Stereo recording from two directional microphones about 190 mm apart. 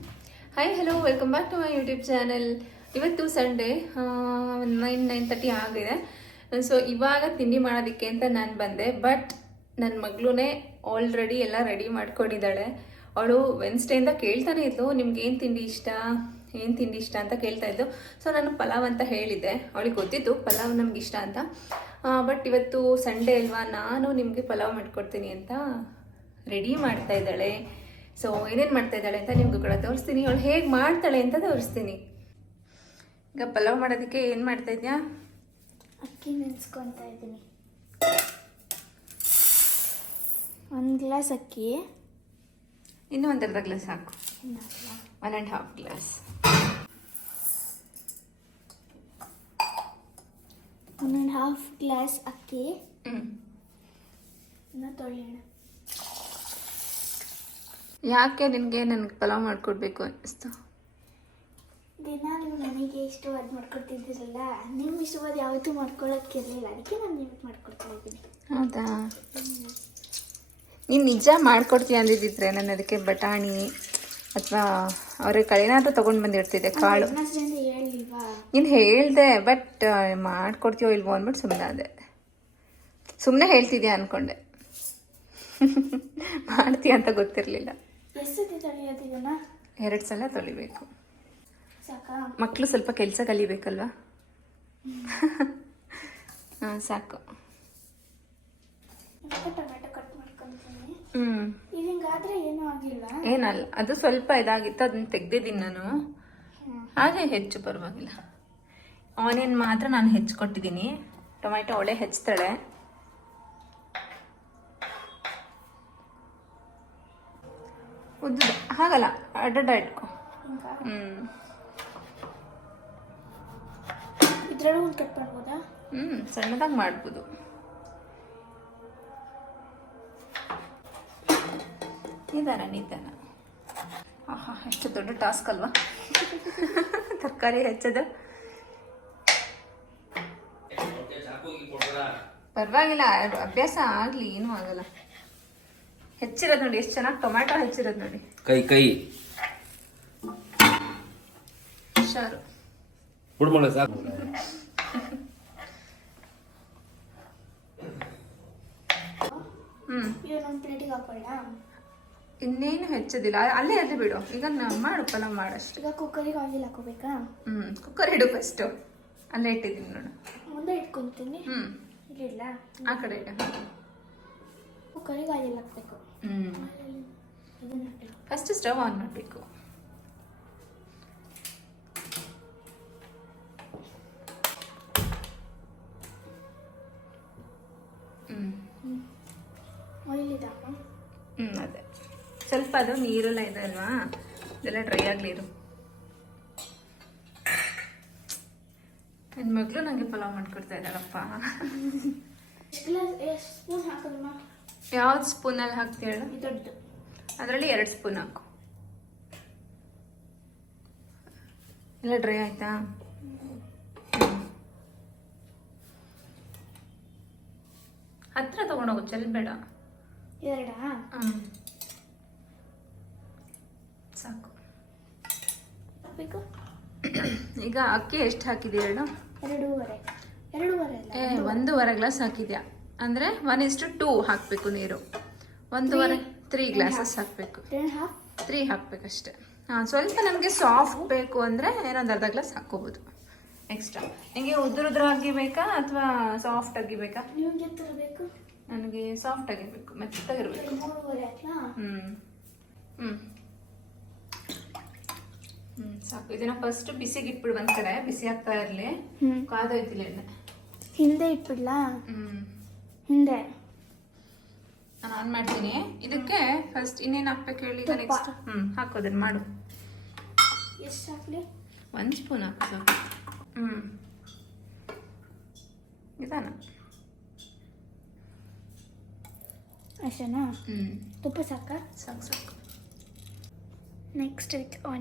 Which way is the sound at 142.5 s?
15° right (ahead or behind).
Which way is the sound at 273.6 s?
10° right (ahead or behind).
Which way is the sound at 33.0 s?
5° right (ahead or behind).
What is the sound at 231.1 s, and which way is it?
A woman's voice, 20° right (ahead or behind).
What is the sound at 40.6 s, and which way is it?
A woman's voice, 5° left (ahead or behind).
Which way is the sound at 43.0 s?
Centre (ahead or behind).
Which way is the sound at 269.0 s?
15° left (ahead or behind).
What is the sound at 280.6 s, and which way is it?
Speech, 15° right (ahead or behind).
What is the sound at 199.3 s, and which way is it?
A woman's voice, 5° right (ahead or behind).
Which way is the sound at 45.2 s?
Centre (ahead or behind).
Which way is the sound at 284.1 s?
10° right (ahead or behind).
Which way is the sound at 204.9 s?
5° right (ahead or behind).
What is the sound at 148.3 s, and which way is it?
A man's voice, 55° right (ahead or behind).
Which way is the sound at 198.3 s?
Centre (ahead or behind).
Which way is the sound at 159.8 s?
15° right (ahead or behind).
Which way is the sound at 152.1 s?
15° right (ahead or behind).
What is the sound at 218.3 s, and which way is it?
A woman's voice, 5° right (ahead or behind).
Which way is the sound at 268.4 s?
5° right (ahead or behind).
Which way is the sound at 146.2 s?
10° right (ahead or behind).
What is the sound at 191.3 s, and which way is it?
A woman's voice, 10° right (ahead or behind).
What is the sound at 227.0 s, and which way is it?
A woman's voice, 15° right (ahead or behind).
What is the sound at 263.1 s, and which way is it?
A woman's voice, centre (ahead or behind).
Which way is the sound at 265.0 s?
25° right (ahead or behind).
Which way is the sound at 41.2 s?
20° left (ahead or behind).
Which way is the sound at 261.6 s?
15° left (ahead or behind).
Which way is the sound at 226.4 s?
5° right (ahead or behind).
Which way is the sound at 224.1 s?
10° right (ahead or behind).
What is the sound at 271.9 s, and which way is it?
Speech, 25° left (ahead or behind).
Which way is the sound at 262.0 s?
5° right (ahead or behind).